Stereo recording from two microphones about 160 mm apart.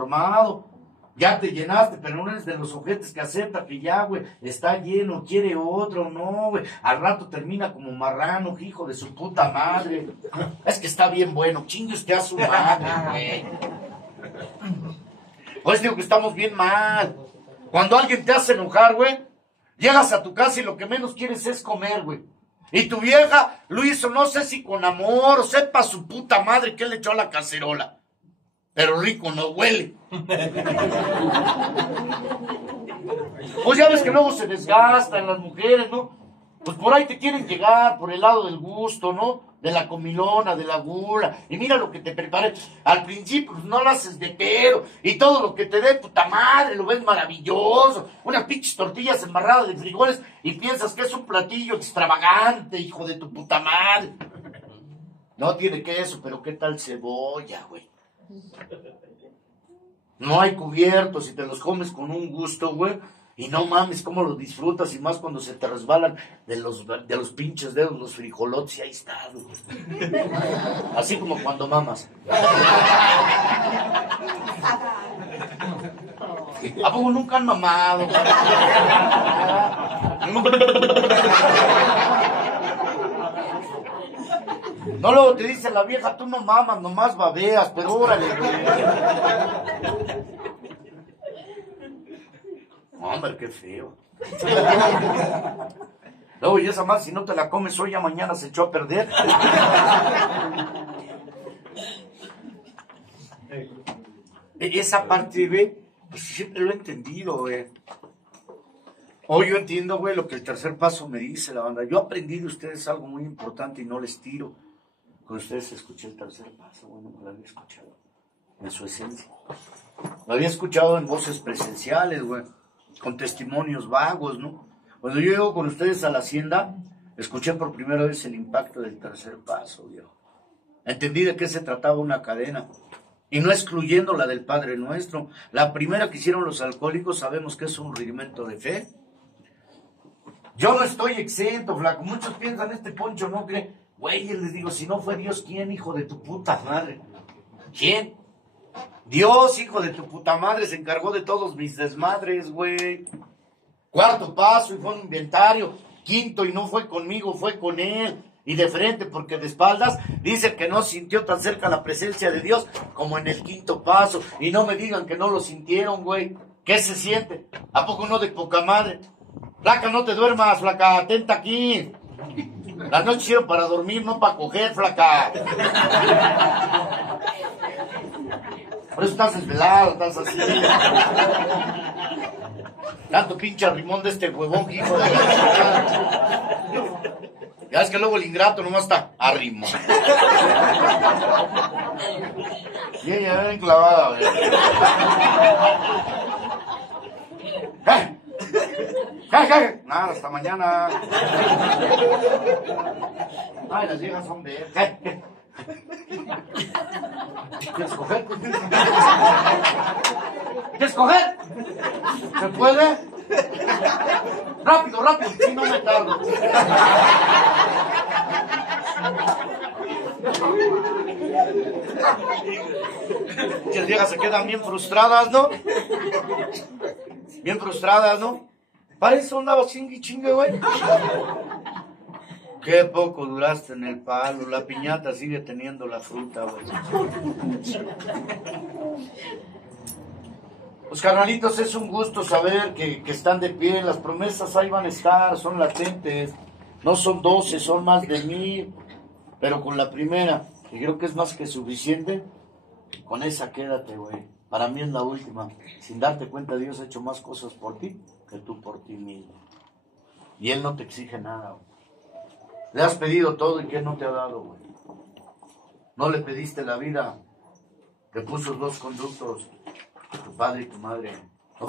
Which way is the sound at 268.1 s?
10° right (ahead or behind).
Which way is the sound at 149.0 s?
15° right (ahead or behind).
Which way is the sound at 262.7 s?
Centre (ahead or behind).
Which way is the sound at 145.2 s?
20° right (ahead or behind).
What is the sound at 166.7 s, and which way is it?
A man's voice, centre (ahead or behind).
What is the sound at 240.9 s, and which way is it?
A man's voice, 15° right (ahead or behind).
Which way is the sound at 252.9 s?
30° right (ahead or behind).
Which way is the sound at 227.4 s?
5° right (ahead or behind).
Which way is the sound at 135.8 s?
10° right (ahead or behind).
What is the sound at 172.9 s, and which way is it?
A man's voice, 10° right (ahead or behind).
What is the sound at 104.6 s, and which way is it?
A woman's voice, 15° left (ahead or behind).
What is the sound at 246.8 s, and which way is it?
Speech, 45° right (ahead or behind).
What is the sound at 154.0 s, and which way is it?
A man's voice, 25° right (ahead or behind).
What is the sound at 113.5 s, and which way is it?
A man's voice, 5° right (ahead or behind).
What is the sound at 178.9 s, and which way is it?
A man's voice, 15° right (ahead or behind).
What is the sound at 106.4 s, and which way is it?
A man's voice, 5° left (ahead or behind).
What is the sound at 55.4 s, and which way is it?
Speech, 25° right (ahead or behind).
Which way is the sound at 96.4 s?
10° right (ahead or behind).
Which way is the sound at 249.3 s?
55° right (ahead or behind).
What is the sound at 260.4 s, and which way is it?
Speech, 10° left (ahead or behind).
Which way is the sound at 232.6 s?
5° right (ahead or behind).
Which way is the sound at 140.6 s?
15° right (ahead or behind).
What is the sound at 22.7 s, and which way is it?
A man's voice, 5° right (ahead or behind).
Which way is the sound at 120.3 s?
15° right (ahead or behind).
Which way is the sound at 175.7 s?
70° right (ahead or behind).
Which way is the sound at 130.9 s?
10° right (ahead or behind).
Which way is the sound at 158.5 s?
10° right (ahead or behind).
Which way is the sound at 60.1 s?
10° right (ahead or behind).